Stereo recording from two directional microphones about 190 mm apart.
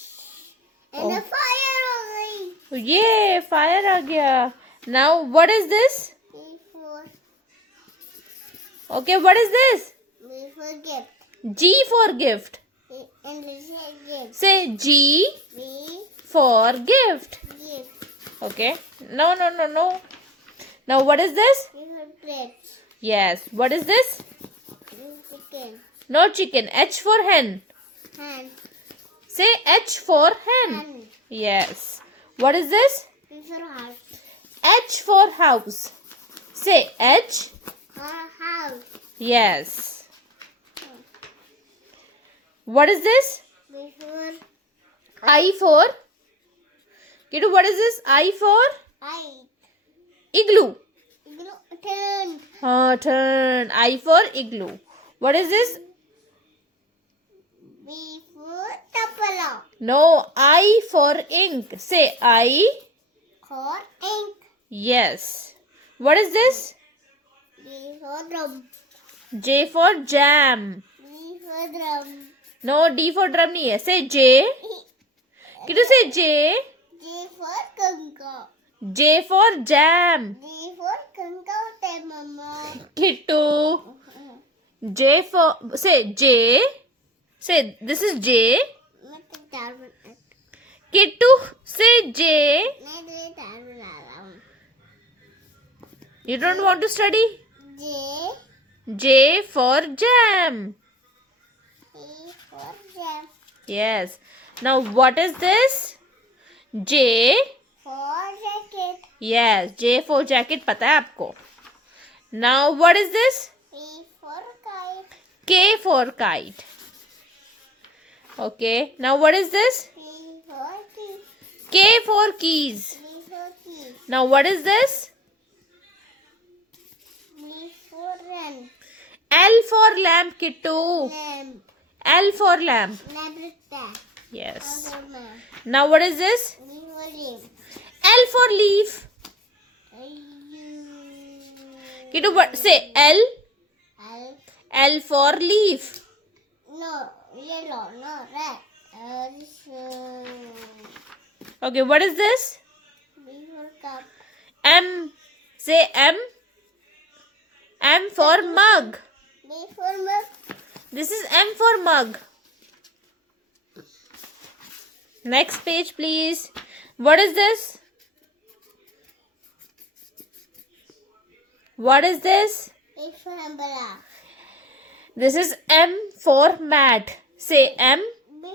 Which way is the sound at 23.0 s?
10° right (ahead or behind).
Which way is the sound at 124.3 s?
5° right (ahead or behind).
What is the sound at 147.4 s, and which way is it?
A child's voice, 20° right (ahead or behind).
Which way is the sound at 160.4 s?
10° left (ahead or behind).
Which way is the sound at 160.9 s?
10° right (ahead or behind).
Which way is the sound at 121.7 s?
5° right (ahead or behind).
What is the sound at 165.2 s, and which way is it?
A woman's voice, 10° right (ahead or behind).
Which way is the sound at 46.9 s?
15° right (ahead or behind).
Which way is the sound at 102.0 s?
5° left (ahead or behind).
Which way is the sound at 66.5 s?
30° right (ahead or behind).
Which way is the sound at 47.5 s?
15° right (ahead or behind).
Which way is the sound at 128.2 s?
15° right (ahead or behind).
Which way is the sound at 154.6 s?
5° right (ahead or behind).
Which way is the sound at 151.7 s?
5° right (ahead or behind).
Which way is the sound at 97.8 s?
20° right (ahead or behind).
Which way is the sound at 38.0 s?
15° right (ahead or behind).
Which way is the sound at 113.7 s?
20° right (ahead or behind).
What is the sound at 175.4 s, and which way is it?
A woman's voice, 10° right (ahead or behind).